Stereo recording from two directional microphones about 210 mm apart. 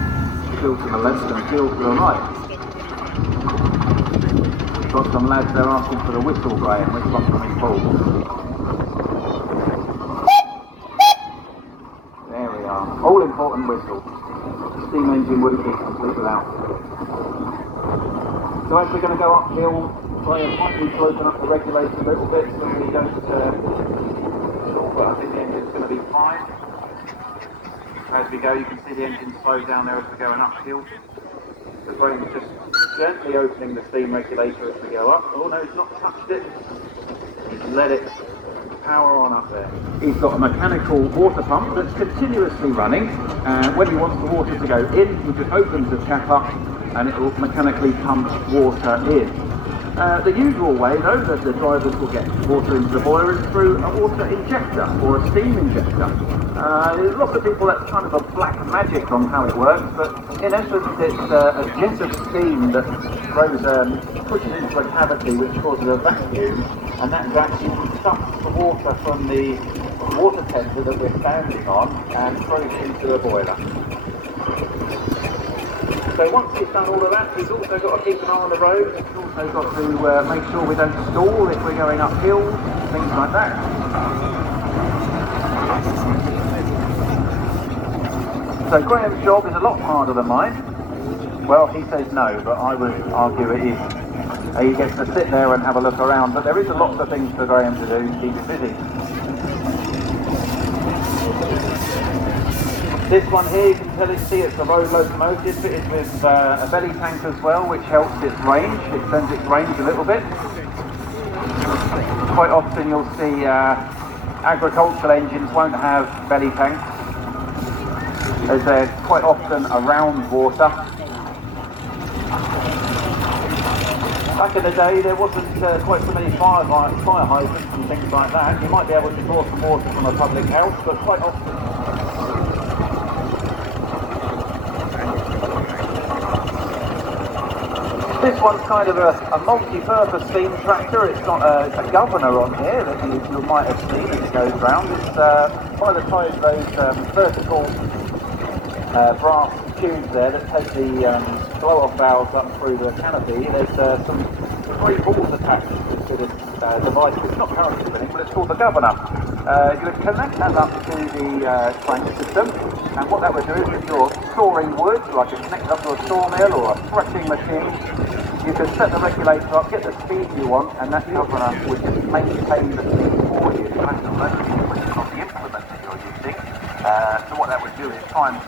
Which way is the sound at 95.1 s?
20° left (ahead or behind).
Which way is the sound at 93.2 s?
10° left (ahead or behind).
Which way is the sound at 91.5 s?
Centre (ahead or behind).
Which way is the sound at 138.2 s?
Centre (ahead or behind).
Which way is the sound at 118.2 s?
15° left (ahead or behind).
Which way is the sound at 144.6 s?
15° left (ahead or behind).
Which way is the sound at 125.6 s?
30° left (ahead or behind).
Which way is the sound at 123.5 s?
30° left (ahead or behind).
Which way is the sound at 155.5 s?
40° left (ahead or behind).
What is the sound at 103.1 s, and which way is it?
Speech, 30° left (ahead or behind).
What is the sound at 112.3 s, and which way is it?
Speech, 5° right (ahead or behind).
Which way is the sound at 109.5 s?
5° right (ahead or behind).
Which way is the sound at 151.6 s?
30° left (ahead or behind).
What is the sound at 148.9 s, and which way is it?
Speech, 25° left (ahead or behind).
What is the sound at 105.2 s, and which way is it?
Speech, 35° left (ahead or behind).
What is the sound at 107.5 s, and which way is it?
Speech, 5° right (ahead or behind).